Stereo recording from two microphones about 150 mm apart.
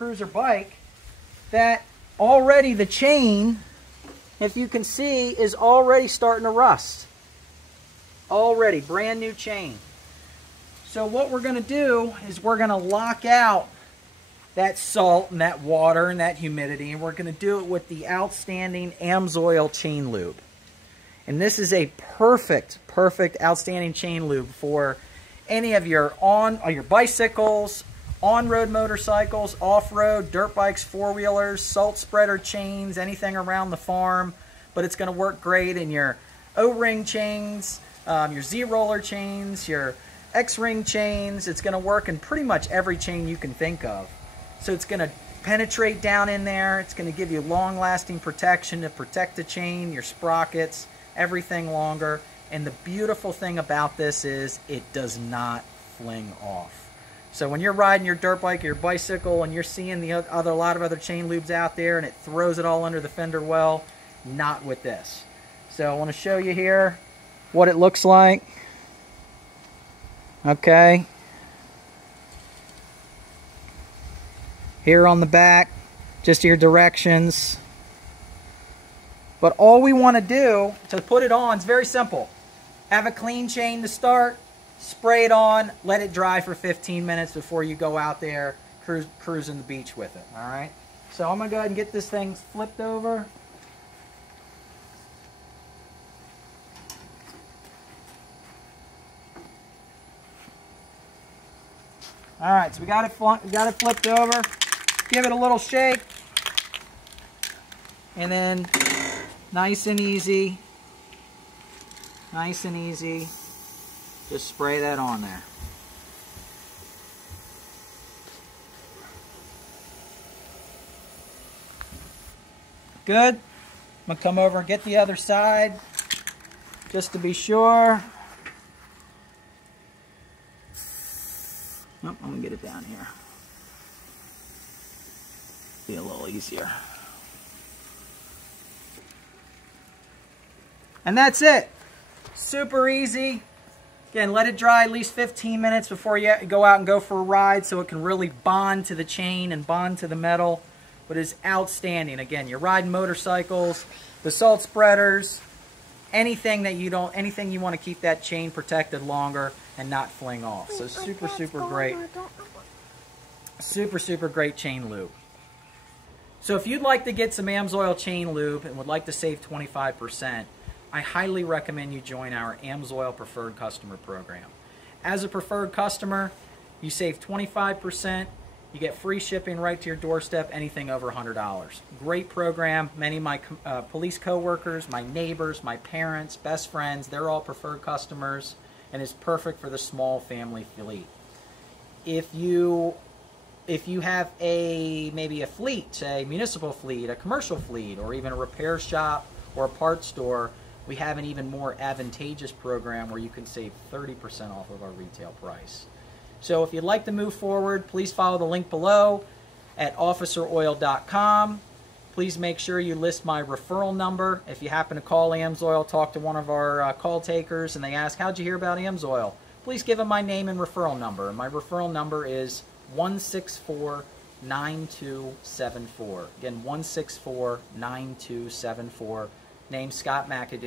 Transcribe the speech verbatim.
cruiser bike that already the chain, if you can see, is already starting to rust. Already, brand new chain. So what we're going to do is we're going to lock out that salt and that water and that humidity, and we're going to do it with the outstanding AMSOIL chain lube. And this is a perfect, perfect, outstanding chain lube for any of your on uh, your bicycles, on-road motorcycles, off-road, dirt bikes, four-wheelers, salt spreader chains, anything around the farm. But it's going to work great in your O-ring chains, um, your Z-roller chains, your X-ring chains. It's going to work in pretty much every chain you can think of. So it's going to penetrate down in there. It's going to give you long-lasting protection to protect the chain, your sprockets, everything longer. And the beautiful thing about this is it does not fling off. So when you're riding your dirt bike or your bicycle and you're seeing the other a lot of other chain lubes out there and it throws it all under the fender well, not with this. So I want to show you here what it looks like. Okay. Here on the back, just your directions. But all we want to do to put it on is very simple. Have a clean chain to start, spray it on, let it dry for fifteen minutes before you go out there cruise, cruising the beach with it. All right. So I'm going to go ahead and get this thing flipped over. All right, so we got it, we got it flipped over. Give it a little shake, and then nice and easy, nice and easy, just spray that on there. Good. I'm gonna come over and get the other side, just to be sure. Oh, I'm gonna get it down here. Be a little easier. And that's it. Super easy. Again, let it dry at least fifteen minutes before you go out and go for a ride so it can really bond to the chain and bond to the metal. But it's outstanding. Again, you're riding motorcycles, the salt spreaders, anything that you don't, anything you want to keep that chain protected longer and not fling off. So super, super great. Super, super great chain lube. So if you'd like to get some AMSOIL chain lube and would like to save twenty-five percent, I highly recommend you join our AMSOIL Preferred Customer Program. As a preferred customer, you save twenty-five percent. You get free shipping right to your doorstep, anything over one hundred dollars. Great program. Many of my uh, police coworkers, my neighbors, my parents, best friends, they're all preferred customers, and it's perfect for the small family fleet. If you If you have a maybe a fleet, a municipal fleet, a commercial fleet, or even a repair shop or a parts store, we have an even more advantageous program where you can save thirty percent off of our retail price. So if you'd like to move forward, please follow the link below at officer oil dot com. Please make sure you list my referral number. If you happen to call AMSOIL, talk to one of our uh, call takers, and they ask, how'd you hear about AMSOIL? Please give them my name and referral number. And my referral number is one six four, nine two seven four. Again, one six four, nine two seven four. Name Scott McAdoo.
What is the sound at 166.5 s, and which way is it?
Speech, 10° left (ahead or behind).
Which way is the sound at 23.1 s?
20° right (ahead or behind).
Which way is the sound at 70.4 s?
40° right (ahead or behind).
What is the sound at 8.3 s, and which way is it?
Speech, 15° right (ahead or behind).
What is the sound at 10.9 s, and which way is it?
Speech, centre (ahead or behind).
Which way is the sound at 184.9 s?
5° left (ahead or behind).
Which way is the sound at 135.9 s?
25° left (ahead or behind).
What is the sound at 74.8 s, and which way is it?
Speech, 55° right (ahead or behind).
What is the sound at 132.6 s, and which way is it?
Speech, 25° left (ahead or behind).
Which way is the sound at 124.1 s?
70° left (ahead or behind).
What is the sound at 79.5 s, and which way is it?
Speech, 25° right (ahead or behind).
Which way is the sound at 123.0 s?
45° left (ahead or behind).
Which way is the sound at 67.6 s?
35° right (ahead or behind).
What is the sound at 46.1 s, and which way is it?
Speech, 10° right (ahead or behind).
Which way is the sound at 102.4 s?
10° left (ahead or behind).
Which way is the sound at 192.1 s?
10° left (ahead or behind).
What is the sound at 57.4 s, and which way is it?
Speech, 5° right (ahead or behind).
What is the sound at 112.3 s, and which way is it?
Speech, 25° left (ahead or behind).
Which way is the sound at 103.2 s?
15° left (ahead or behind).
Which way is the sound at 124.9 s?
90° left.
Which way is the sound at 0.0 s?
10° right (ahead or behind).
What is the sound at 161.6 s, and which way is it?
Speech, centre (ahead or behind).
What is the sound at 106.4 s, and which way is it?
Crushing, 10° left (ahead or behind).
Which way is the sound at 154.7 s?
15° left (ahead or behind).